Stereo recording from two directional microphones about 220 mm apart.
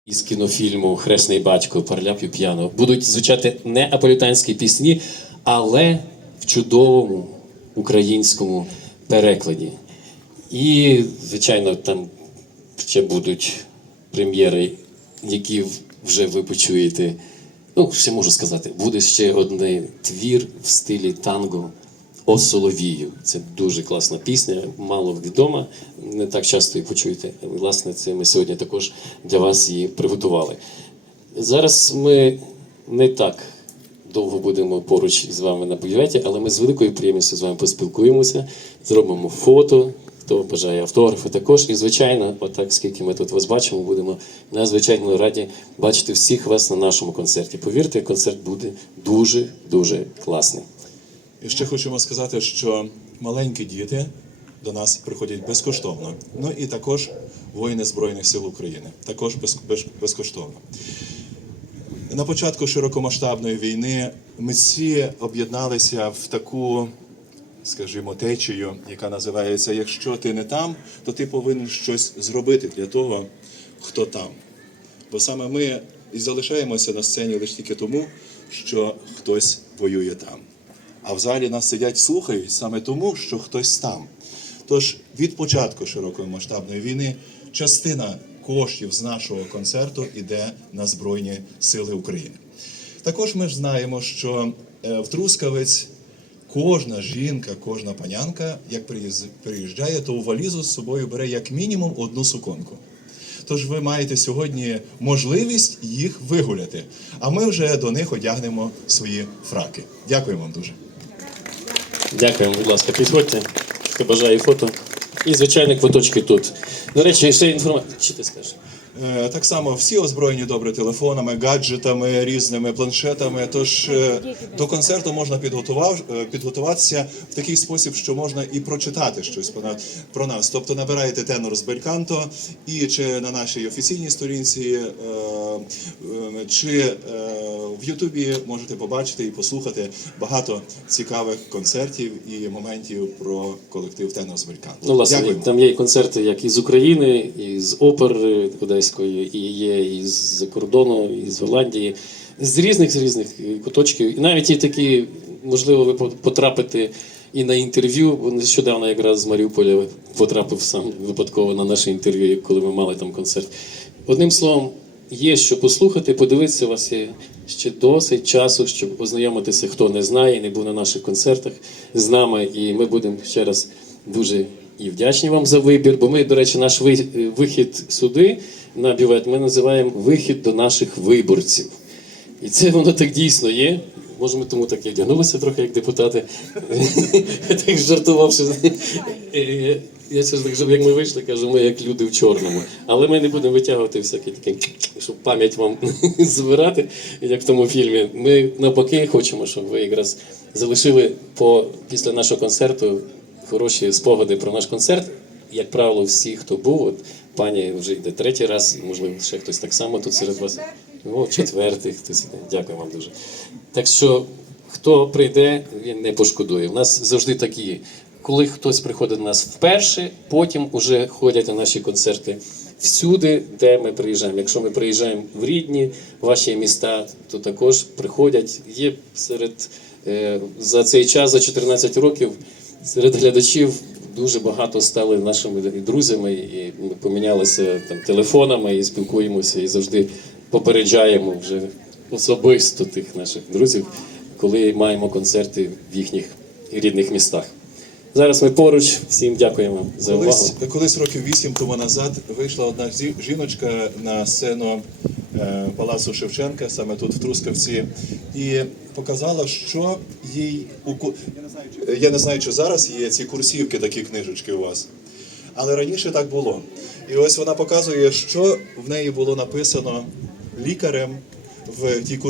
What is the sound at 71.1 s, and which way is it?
A man's voice, 35° left (ahead or behind).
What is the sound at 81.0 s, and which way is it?
A man's voice, 35° left (ahead or behind).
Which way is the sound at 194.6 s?
35° right (ahead or behind).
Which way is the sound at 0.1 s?
35° right (ahead or behind).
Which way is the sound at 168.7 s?
35° right (ahead or behind).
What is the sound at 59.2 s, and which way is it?
Speech, 30° right (ahead or behind).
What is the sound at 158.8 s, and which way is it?
Speech, 35° right (ahead or behind).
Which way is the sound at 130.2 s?
30° right (ahead or behind).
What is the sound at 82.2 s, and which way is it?
Speech, 10° left (ahead or behind).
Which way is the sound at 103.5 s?
35° right (ahead or behind).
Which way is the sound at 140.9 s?
35° right (ahead or behind).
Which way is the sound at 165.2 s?
35° right (ahead or behind).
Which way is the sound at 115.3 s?
35° right (ahead or behind).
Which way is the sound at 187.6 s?
25° right (ahead or behind).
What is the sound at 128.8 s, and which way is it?
A man's voice, 35° right (ahead or behind).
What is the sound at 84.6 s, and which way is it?
A man's voice, 30° right (ahead or behind).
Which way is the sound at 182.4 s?
35° right (ahead or behind).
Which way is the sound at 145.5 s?
30° right (ahead or behind).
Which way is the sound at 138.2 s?
35° right (ahead or behind).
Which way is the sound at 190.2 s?
30° right (ahead or behind).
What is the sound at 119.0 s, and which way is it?
A man's voice, 35° right (ahead or behind).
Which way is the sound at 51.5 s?
30° right (ahead or behind).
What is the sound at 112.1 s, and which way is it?
A man's voice, 40° right (ahead or behind).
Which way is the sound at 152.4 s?
35° right (ahead or behind).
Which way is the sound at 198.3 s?
40° right (ahead or behind).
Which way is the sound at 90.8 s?
40° right (ahead or behind).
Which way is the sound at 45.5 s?
25° right (ahead or behind).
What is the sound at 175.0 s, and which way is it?
Speech, 30° right (ahead or behind).